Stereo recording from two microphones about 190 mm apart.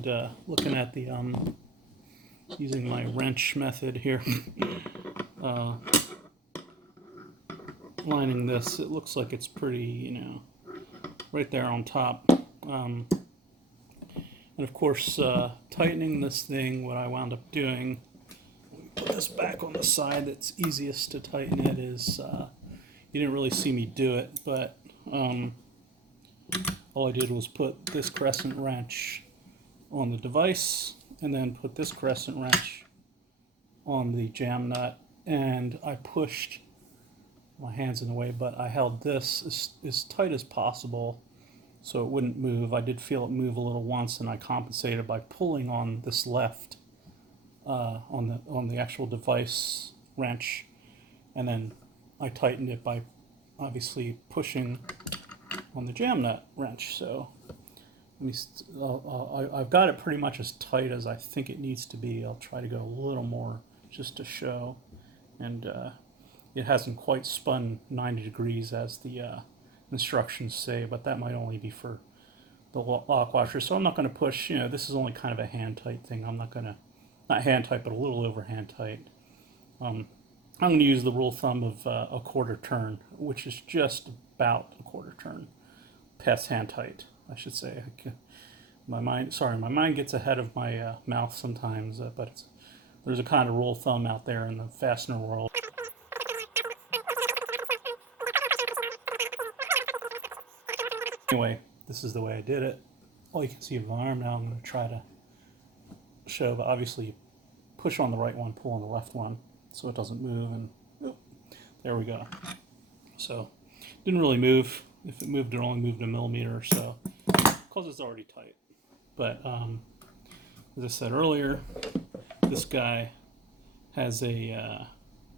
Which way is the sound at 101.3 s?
50° right (ahead or behind).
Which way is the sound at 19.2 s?
50° right (ahead or behind).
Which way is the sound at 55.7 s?
50° right (ahead or behind).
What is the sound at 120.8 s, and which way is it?
Speech, 55° right (ahead or behind).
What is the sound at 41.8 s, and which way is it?
Speech, 55° right (ahead or behind).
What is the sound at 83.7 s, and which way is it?
Speech, 55° right (ahead or behind).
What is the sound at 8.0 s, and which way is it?
Speech, 55° right (ahead or behind).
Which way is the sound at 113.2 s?
55° right (ahead or behind).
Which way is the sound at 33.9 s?
55° right (ahead or behind).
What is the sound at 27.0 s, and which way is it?
Speech, 55° right (ahead or behind).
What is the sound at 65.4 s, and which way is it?
Speech, 55° right (ahead or behind).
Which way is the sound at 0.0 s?
50° right (ahead or behind).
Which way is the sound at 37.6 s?
50° right (ahead or behind).